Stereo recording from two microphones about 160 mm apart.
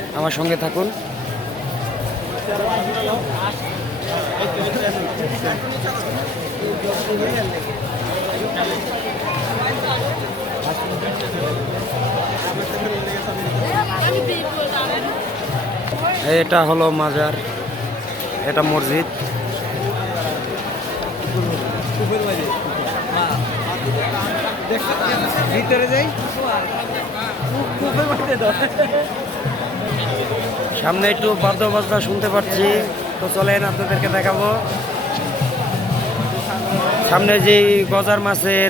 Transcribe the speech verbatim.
আমার সঙ্গে থাকুন। এটা হলো মাজার, এটা মসজিদ। ভিতরে যাই, সামনে একটু বাদ্য বাজনা শুনতে পাচ্ছি, তো চলেন আপনাদেরকে দেখাবো। সামনে যে গজার মাছের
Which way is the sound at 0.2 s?
5° left (ahead or behind).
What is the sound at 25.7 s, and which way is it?
Speech, 70° left (ahead or behind).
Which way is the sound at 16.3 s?
5° right (ahead or behind).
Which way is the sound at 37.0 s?
10° left (ahead or behind).